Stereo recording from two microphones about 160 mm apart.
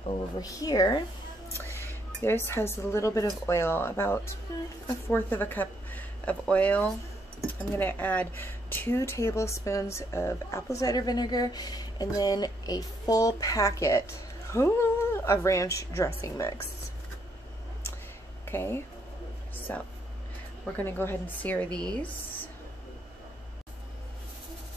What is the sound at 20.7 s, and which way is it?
A woman's voice, 15° left (ahead or behind).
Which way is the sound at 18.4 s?
15° left (ahead or behind).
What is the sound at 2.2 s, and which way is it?
A woman's voice, 15° left (ahead or behind).